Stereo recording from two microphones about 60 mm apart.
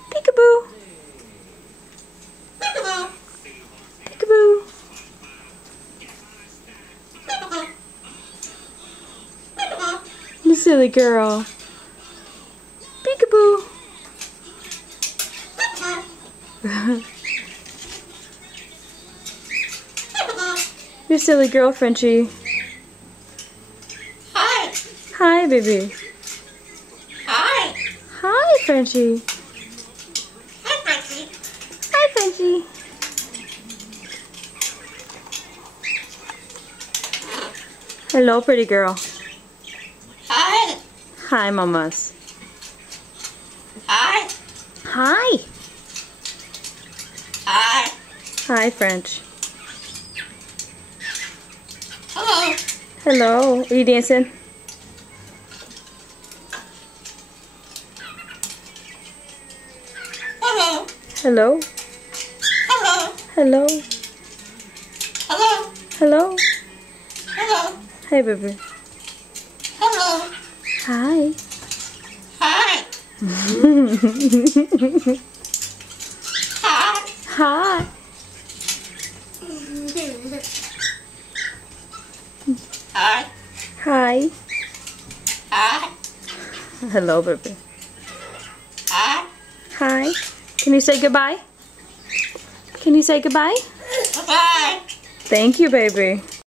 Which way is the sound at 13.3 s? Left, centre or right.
Centre.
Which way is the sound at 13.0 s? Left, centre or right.
Left.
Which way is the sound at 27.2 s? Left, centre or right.
Centre.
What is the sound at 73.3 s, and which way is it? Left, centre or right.
Speech, left.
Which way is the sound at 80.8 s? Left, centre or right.
Centre.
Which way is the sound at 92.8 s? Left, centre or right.
Left.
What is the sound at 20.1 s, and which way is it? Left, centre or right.
Baby laughter, centre.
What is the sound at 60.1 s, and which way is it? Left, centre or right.
Bathtub, centre.